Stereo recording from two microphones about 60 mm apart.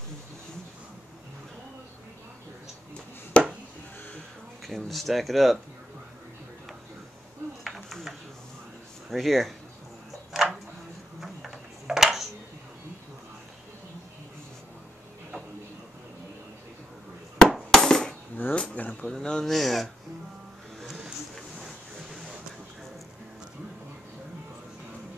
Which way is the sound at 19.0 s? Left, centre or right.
Centre.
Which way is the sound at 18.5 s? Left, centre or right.
Left.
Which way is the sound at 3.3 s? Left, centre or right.
Centre.